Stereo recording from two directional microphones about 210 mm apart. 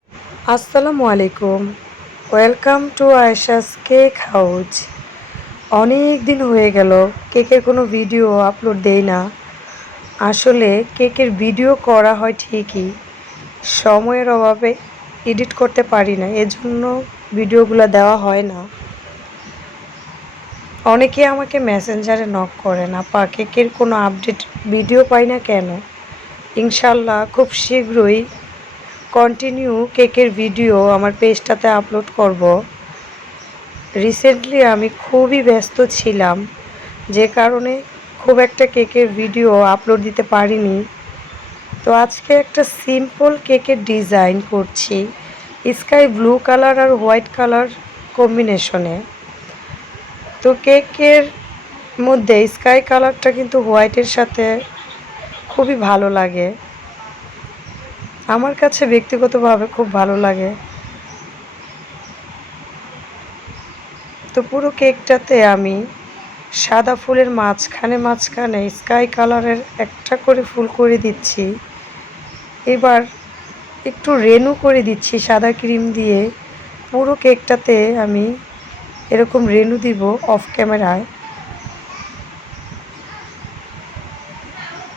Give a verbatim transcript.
আসসালামু আলাইকুম, welcome to Ayesha's cake house. অনেক দিন হয়ে গেল কেকের কোনো ভিডিও আপলোড দেই না। আসলে কেকের ভিডিও করা হয় ঠিকই, সময়ের অভাবে এডিট করতে পারি না, এজন্য ভিডিওগুলো দেওয়া হয় না। অনেকে আমাকে মেসেঞ্জারে নক করেন, আপা কেকের কোনো আপডেট ভিডিও পাই না কেন? ইনশাল্লাহ খুব শীঘ্রই কন্টিনিউ কেকের ভিডিও আমার পেজটাতে আপলোড করব। রিসেন্টলি আমি খুবই ব্যস্ত ছিলাম, যে কারণে খুব একটা কেকের ভিডিও আপলোড দিতে পারিনি। তো আজকে একটা সিম্পল কেকের ডিজাইন করছি স্কাই ব্লু কালার আর হোয়াইট কালার কম্বিনেশনে। তো কেকের মধ্যে স্কাই কালারটা কিন্তু হোয়াইটের সাথে খুবই ভালো লাগে, আমার কাছে ব্যক্তিগতভাবে খুব ভালো লাগে। তো পুরো কেকটাতে আমি সাদা ফুলের মাঝখানে মাঝখানে স্কাই কালারের একটা করে ফুল করে দিচ্ছি। এবার একটু রেনু করে দিচ্ছি সাদা ক্রিম দিয়ে। পুরো কেকটাতে আমি এরকম রেনু দিব অফ ক্যামেরায়।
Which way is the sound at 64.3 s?
5° left (ahead or behind).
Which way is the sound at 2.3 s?
10° left (ahead or behind).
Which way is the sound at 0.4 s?
20° left (ahead or behind).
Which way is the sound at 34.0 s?
5° left (ahead or behind).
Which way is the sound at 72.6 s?
10° left (ahead or behind).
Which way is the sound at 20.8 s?
Centre (ahead or behind).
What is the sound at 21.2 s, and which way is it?
Speech, centre (ahead or behind).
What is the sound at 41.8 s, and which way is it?
Speech, 10° left (ahead or behind).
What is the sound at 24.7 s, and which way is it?
Speech, 15° left (ahead or behind).